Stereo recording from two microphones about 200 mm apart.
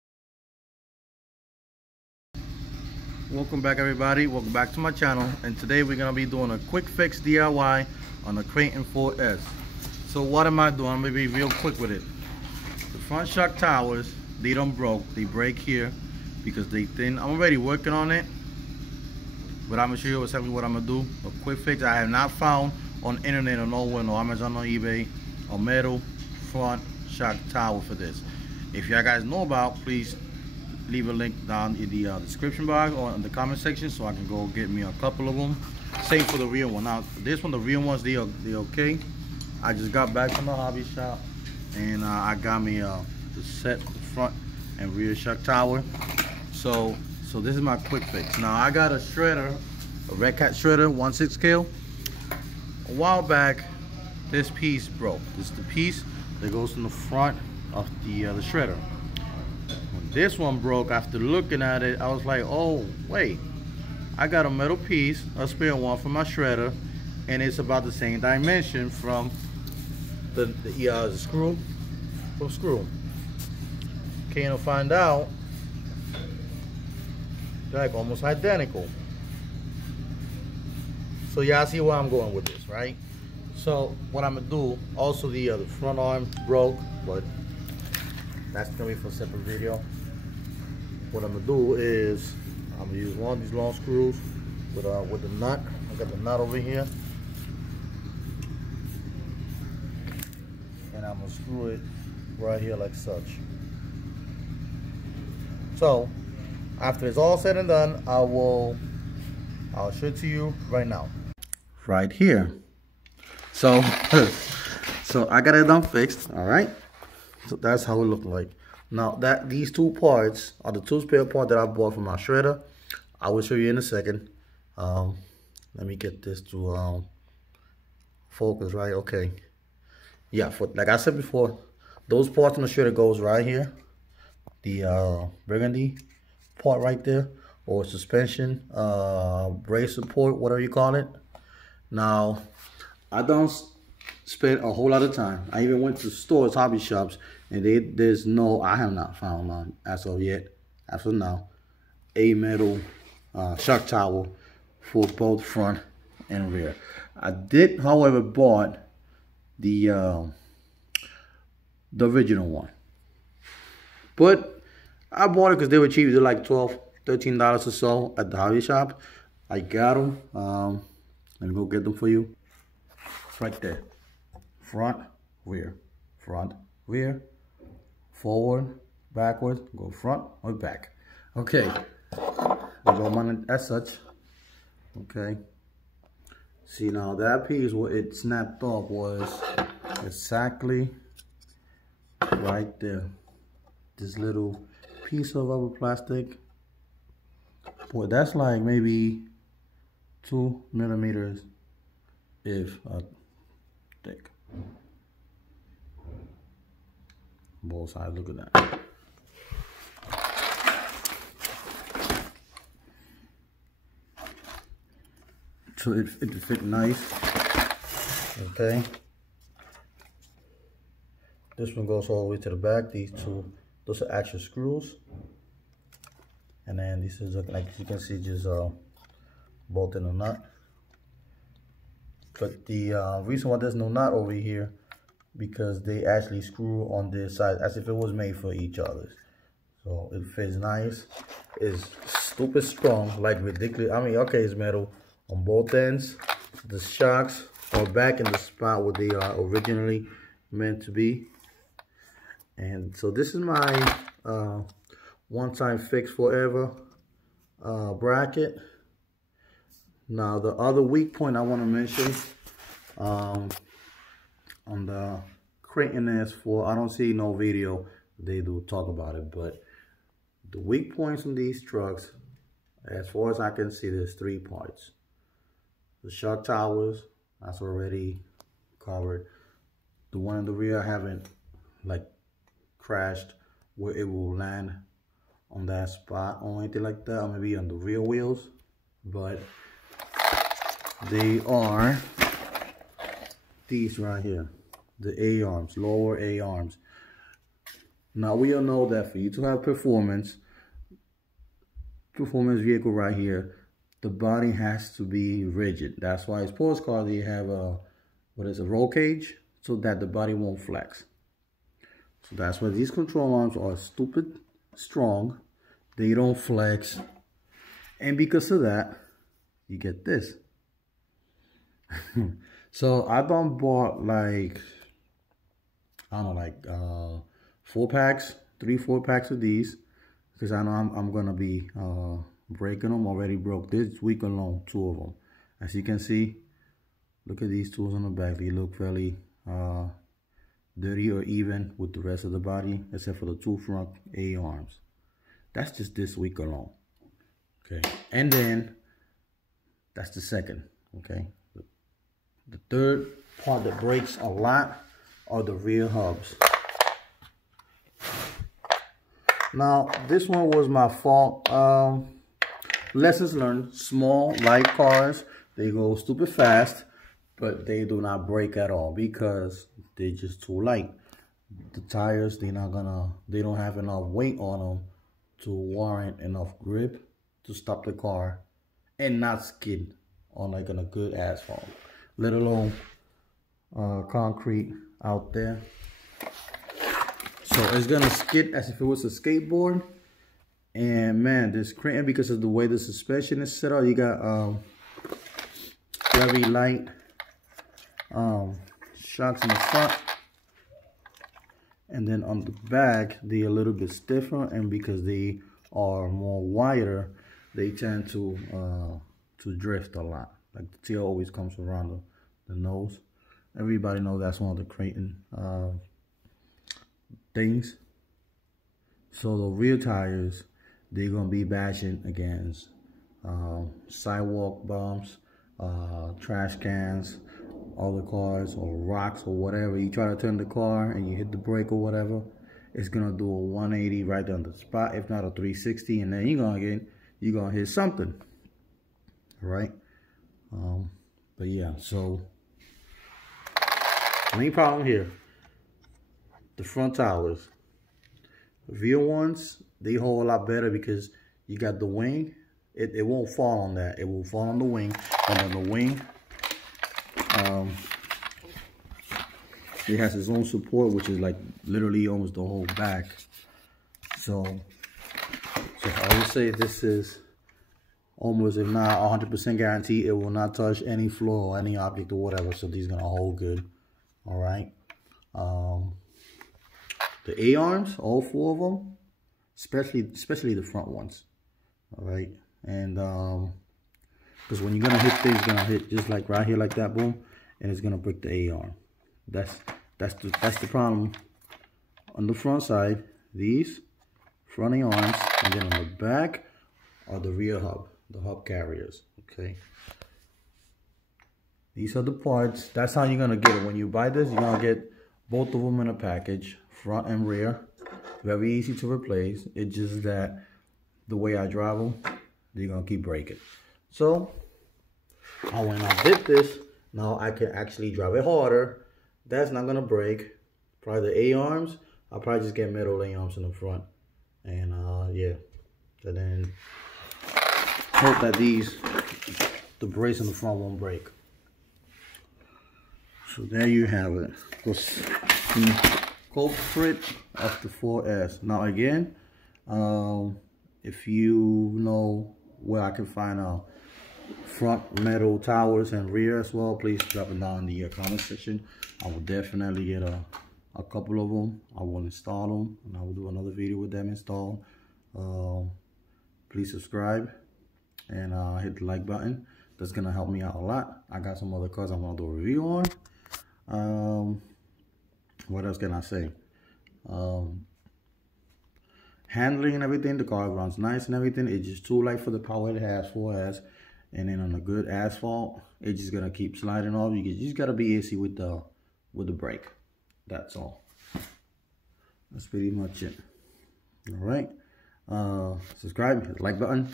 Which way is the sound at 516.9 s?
10° left (ahead or behind).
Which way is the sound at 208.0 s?
20° left (ahead or behind).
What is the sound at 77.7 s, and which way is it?
Speech, 5° left (ahead or behind).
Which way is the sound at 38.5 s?
15° right (ahead or behind).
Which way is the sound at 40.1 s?
5° left (ahead or behind).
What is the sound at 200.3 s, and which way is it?
Speech, 10° left (ahead or behind).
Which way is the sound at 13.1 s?
5° left (ahead or behind).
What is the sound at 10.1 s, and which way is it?
Speech, centre (ahead or behind).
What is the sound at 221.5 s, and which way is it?
Speech, 10° left (ahead or behind).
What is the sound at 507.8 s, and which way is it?
Dishes, 15° left (ahead or behind).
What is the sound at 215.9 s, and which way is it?
Speech, 10° left (ahead or behind).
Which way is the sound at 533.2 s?
10° left (ahead or behind).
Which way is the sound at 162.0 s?
5° right (ahead or behind).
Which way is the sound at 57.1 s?
Centre (ahead or behind).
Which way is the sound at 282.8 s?
10° left (ahead or behind).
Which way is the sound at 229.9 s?
5° left (ahead or behind).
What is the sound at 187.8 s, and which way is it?
Speech, 15° left (ahead or behind).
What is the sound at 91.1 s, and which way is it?
Speech, 15° right (ahead or behind).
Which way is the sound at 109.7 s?
10° right (ahead or behind).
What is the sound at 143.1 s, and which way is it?
Speech, 15° right (ahead or behind).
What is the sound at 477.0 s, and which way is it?
Speech, 5° left (ahead or behind).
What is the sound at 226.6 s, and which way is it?
Speech, 5° left (ahead or behind).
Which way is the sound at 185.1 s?
15° left (ahead or behind).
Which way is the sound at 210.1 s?
10° right (ahead or behind).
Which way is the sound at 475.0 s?
15° left (ahead or behind).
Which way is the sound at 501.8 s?
10° left (ahead or behind).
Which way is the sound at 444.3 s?
10° left (ahead or behind).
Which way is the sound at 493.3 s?
5° left (ahead or behind).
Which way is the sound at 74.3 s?
5° right (ahead or behind).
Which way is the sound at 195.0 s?
15° left (ahead or behind).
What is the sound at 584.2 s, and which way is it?
Speech, 10° left (ahead or behind).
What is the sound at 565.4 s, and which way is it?
Speech, 5° left (ahead or behind).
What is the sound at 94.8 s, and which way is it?
Speech, 15° right (ahead or behind).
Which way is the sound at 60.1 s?
5° left (ahead or behind).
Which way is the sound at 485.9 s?
10° left (ahead or behind).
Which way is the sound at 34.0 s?
10° right (ahead or behind).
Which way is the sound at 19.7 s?
Centre (ahead or behind).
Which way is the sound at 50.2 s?
25° right (ahead or behind).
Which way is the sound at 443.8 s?
10° right (ahead or behind).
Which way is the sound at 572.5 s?
25° left (ahead or behind).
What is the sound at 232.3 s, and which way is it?
Speech, 5° left (ahead or behind).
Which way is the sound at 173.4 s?
5° left (ahead or behind).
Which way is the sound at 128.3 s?
5° left (ahead or behind).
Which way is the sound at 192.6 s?
15° left (ahead or behind).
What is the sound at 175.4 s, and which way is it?
Speech, 10° left (ahead or behind).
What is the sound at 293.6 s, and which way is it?
Speech, 10° left (ahead or behind).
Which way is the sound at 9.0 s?
20° right (ahead or behind).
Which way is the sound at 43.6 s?
5° right (ahead or behind).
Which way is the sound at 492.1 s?
5° left (ahead or behind).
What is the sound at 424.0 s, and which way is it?
Speech, 10° left (ahead or behind).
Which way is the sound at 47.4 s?
15° right (ahead or behind).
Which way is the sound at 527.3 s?
15° right (ahead or behind).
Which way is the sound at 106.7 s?
10° right (ahead or behind).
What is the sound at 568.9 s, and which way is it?
Speech, 10° left (ahead or behind).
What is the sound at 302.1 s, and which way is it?
Speech, 10° left (ahead or behind).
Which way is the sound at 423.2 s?
10° left (ahead or behind).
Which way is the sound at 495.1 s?
5° right (ahead or behind).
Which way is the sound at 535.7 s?
25° right (ahead or behind).